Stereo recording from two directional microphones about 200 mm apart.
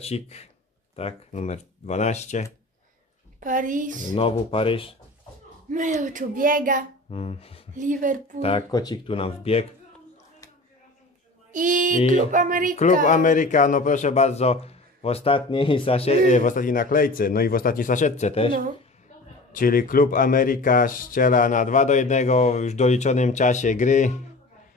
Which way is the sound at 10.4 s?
15° left (ahead or behind).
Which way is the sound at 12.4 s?
40° right (ahead or behind).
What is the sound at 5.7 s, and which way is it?
Speech, 40° right (ahead or behind).